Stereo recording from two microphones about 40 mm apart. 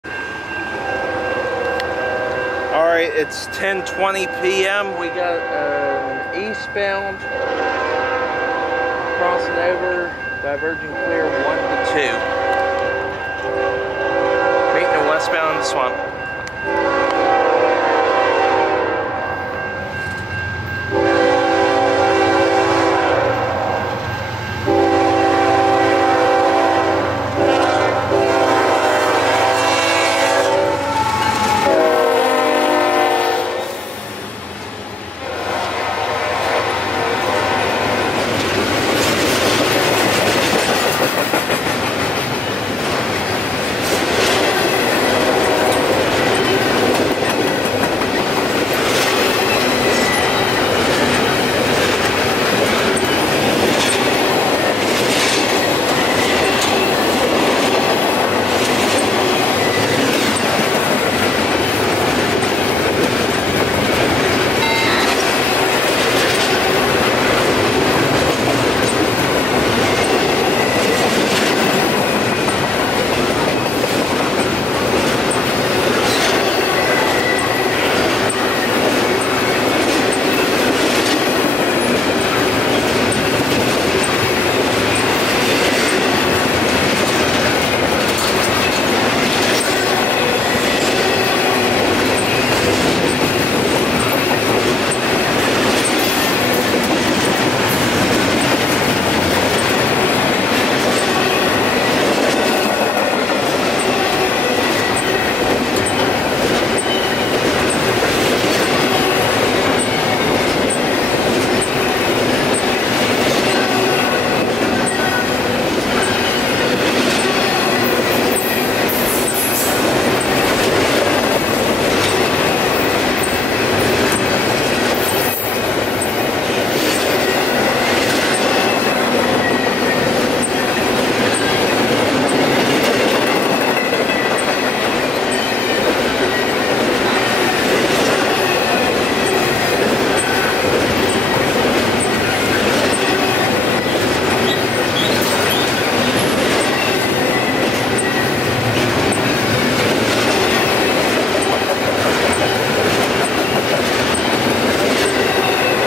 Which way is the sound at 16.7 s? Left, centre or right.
Right.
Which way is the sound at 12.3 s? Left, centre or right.
Centre.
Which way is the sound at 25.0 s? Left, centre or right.
Centre.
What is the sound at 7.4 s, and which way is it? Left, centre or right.
Train, right.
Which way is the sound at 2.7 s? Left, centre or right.
Centre.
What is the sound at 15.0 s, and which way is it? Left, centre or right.
Speech, centre.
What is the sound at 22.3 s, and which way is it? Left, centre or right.
Train, centre.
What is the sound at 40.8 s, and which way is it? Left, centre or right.
Vehicle, left.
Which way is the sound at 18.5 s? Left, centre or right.
Centre.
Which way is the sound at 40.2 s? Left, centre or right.
Centre.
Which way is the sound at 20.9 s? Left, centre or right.
Right.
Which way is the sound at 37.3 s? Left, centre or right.
Centre.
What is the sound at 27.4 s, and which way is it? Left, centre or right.
Train, centre.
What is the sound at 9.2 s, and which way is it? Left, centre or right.
Speech, centre.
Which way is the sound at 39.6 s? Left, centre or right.
Left.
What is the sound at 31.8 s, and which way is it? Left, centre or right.
Train, left.